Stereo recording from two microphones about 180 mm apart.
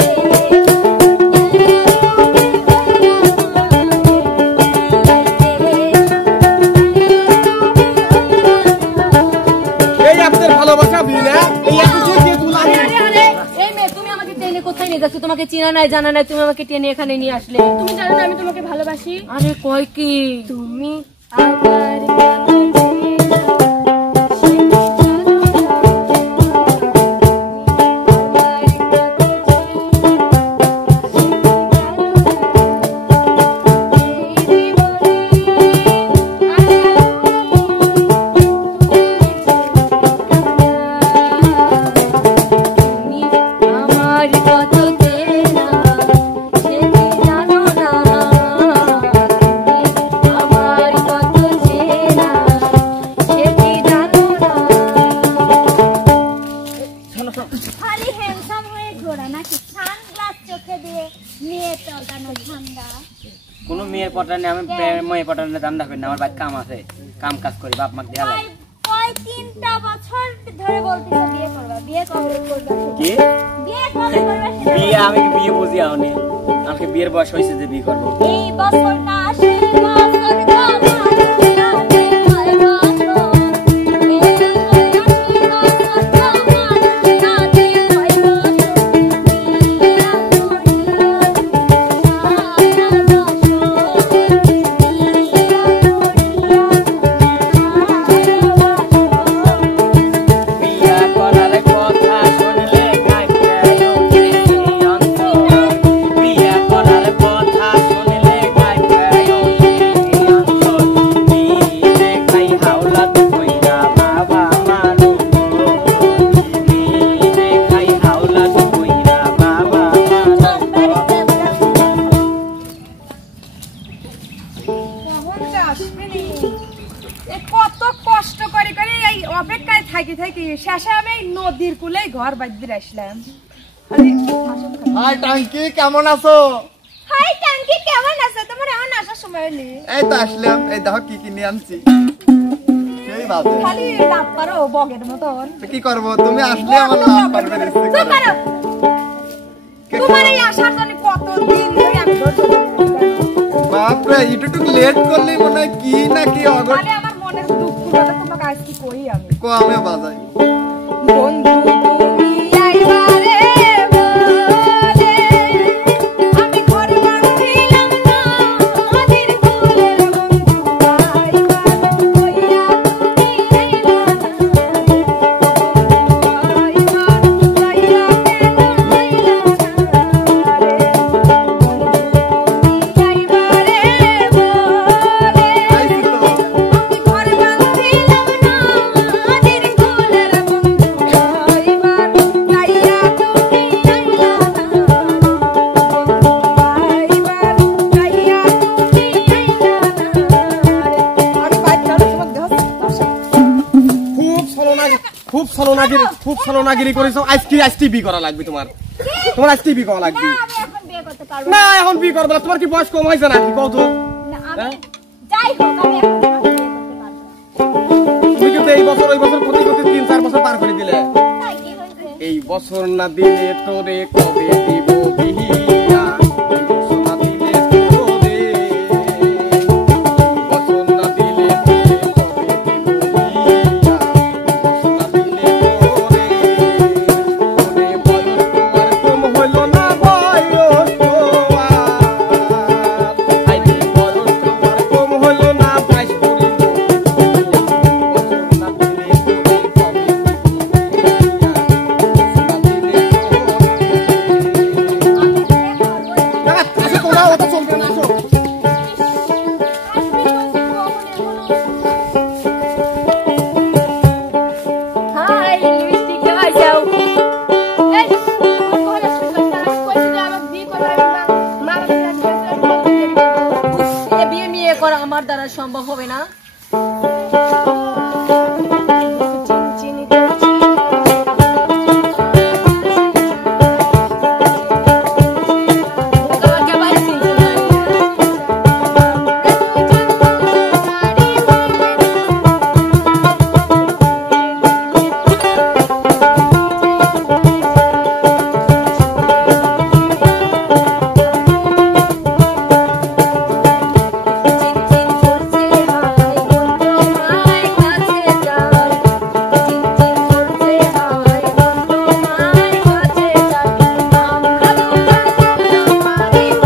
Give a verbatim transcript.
তোমাকে চিনা নাই জানা নাই তুমি আমাকে টেনে এখানে নিয়ে আসলে তুমি জানো না আমি তোমাকে ভালোবাসি আরে কই কি তুমি আমার কাম কাজ করি বাপ মাকে দেয়া লাগে ওই তিনটা বছর ধরে বলতিস বিয়ে করবা বিয়ে কবে করবা কি বিয়ে কবে করবা বিয়ে আমি কি বিয়ে বুঝি আওনি আমাকে বিয়ের বয়স হইছে যে বিয়ে করব এই বছর না আসে বছর গলা নদীর কুলে ঘর বাঁধতে আসলাম হাই টাঙ্কি কেমন আছো হাই টাঙ্কি কেমন আছো তোমার এমন আসার সময় হলি এই তো আসলাম এই দেখো কি কি নিয়ে আনছি সেই বাবা খালি লাভ পারো বগের মতন কি করব তুমি আসলে আমার লাভ পারবে রিস্ক করো তোমার এই আসার জন্য কত দিন ধরে আমি ধরছি বাপ রে একটু লেট করলে মনে কি না কি অগট আরে আমার মনের দুঃখ কথা তোমাকে কি কই আমি কো আমি বাজাই বন্ধু তুমি আইবারে বলে আমি ঘরে বাঁধিলাম না নদীর কূলে বন্ধু আইবা কইয়া তুমি আইলা আইবা যাইয়া কেন আইলা খুব সলোনাগিরি খুব সলোনাগিরি করেছো আজকে আজকে বিয়ে করা লাগবে তোমার তোমার আজকে বিয়ে করা লাগবে না এখন বিয়ে করবে না তোমার কি বয়স কম হয়েছে নাকি কও তো যাই হোক আমি এখন তুমি তো এই বছর ওই বছর প্রতি প্রতি তিন চার বছর পার করে দিলে এই বছর না দিলে তোরে কবে দিব বিহিয়া আমার দ্বারা সম্ভব হবে না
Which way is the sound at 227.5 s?
40° left (ahead or behind).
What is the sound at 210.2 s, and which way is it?
A child's voice, 10° left (ahead or behind).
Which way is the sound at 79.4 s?
45° left (ahead or behind).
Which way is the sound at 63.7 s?
Centre (ahead or behind).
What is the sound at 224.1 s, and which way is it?
Speech, 40° left (ahead or behind).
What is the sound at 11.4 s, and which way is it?
Music, 35° left (ahead or behind).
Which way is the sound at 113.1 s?
45° left (ahead or behind).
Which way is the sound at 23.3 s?
40° left (ahead or behind).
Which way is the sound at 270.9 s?
30° left (ahead or behind).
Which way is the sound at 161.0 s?
40° left (ahead or behind).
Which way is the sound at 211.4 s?
10° right (ahead or behind).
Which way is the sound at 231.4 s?
35° left (ahead or behind).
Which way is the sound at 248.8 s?
45° left (ahead or behind).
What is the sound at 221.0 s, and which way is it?
Music, 40° left (ahead or behind).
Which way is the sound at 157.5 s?
40° left (ahead or behind).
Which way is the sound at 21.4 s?
45° left (ahead or behind).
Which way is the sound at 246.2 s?
45° left (ahead or behind).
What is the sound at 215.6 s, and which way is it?
Music, 40° left (ahead or behind).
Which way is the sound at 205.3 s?
15° left (ahead or behind).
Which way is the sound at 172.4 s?
40° left (ahead or behind).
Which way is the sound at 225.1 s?
45° left (ahead or behind).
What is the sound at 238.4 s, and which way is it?
Music, 45° left (ahead or behind).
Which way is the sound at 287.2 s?
30° left (ahead or behind).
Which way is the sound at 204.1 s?
60° left (ahead or behind).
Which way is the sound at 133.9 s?
45° left (ahead or behind).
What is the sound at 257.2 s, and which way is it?
Music, 20° right (ahead or behind).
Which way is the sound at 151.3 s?
40° left (ahead or behind).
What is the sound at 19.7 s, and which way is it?
Speech, 5° left (ahead or behind).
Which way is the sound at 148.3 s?
40° left (ahead or behind).